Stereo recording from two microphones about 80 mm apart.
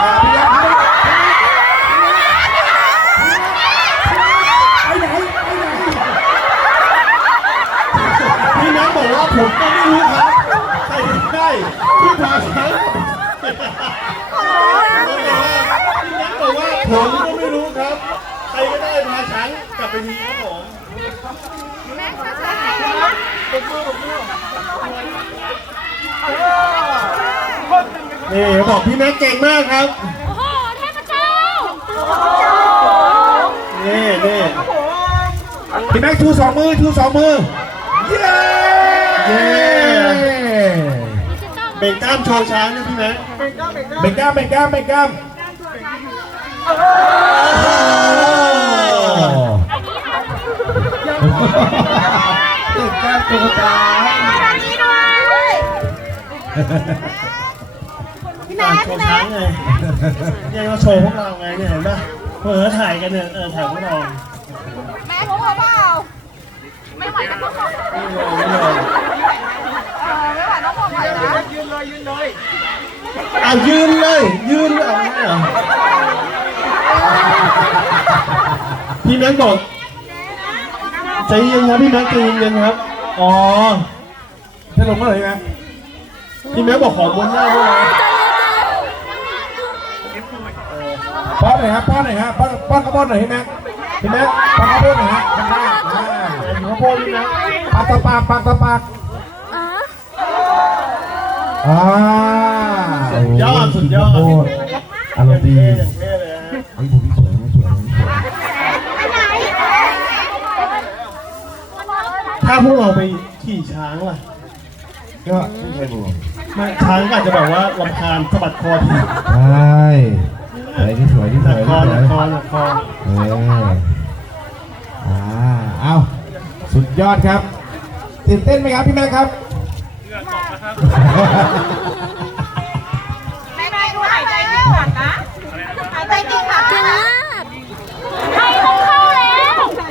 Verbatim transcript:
พี่น้องบอกว่าผมก็ไม่รู้ครับใครได้พี่พาช้างพี่น้องบอกว่าผมก็ไม่รู้ครับใครก็ได้พาช้างกลับไปทีครับผมแม่ช้างตบมือตบมือนี่บอกพี่แม็กเก่งมากครับโอ้โหเทพเจ้านี่นี่พี่แม็กชูสองมือชูสองมือเย้เย้เบ่งกล้ามโชว์ช้างนะพี่แม็กเบ่งกล้ามเบ่งกล้ามเบ่งกล้ามเบ่งกล้ามโชว์ช้างพี่แม็กโชว์ช้างไงเนี่ยเราโชว์พวกเราไงเนี่ยเห็นป่ะเออถ่ายกันเนี่ยเออถ่ายพวกเราแม่ผมเอาเปล่าไม่ไหวกับพวกเราไม่เลยไม่ไหวน้องผมเลยยืนเลยยืนเลยเอายืนเลยยืนเอาเนี่ยพี่แม็กบอกใจเย็นครับพี่แม็กใจเย็นครับอ๋อจะลงเมื่อไหร่ไงพี่แม็กบอกขอบนหน้าด้วยนะป้อนหน่อยครับป้อนหน่อยครับป้อนป้อนข้าวโพดหน่อยพี่แม็กพี่แม็กป้อนข้าวโพดหน่อยฮะข้างหน้าข้าวโพดพี่แม็กปากต่อปากปากต่อปากอ่าสุดยอดสุดยอดอารมณ์ดีไอ้บุ๋มสวยสวยถ้าพวกเราไปขี่ช้างล่ะก็ไม่ใช่บุ๋มไม่ช้างก็อาจจะแบบว่ารำคาญสะบัดคอทีใช่อะไรที่สวยที่สวยคอคอคอเอออ่าเอาสุดยอดครับตื่นเต้นไหมครับพี่แม่ครับแม่แม่ดูหายใจไม่ออกนะหายใจดีค่ะ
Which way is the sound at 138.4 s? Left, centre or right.
Left.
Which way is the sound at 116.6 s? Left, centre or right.
Centre.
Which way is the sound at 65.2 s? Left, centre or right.
Left.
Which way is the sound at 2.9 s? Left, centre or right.
Right.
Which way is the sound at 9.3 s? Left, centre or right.
Centre.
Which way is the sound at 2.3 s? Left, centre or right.
Centre.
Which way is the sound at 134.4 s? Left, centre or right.
Left.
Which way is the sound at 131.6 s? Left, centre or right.
Left.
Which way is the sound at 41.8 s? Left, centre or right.
Centre.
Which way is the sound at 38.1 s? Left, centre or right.
Centre.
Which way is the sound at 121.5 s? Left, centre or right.
Centre.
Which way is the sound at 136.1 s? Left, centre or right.
Left.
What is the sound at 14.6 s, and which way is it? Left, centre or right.
Music, right.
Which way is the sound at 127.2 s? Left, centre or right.
Centre.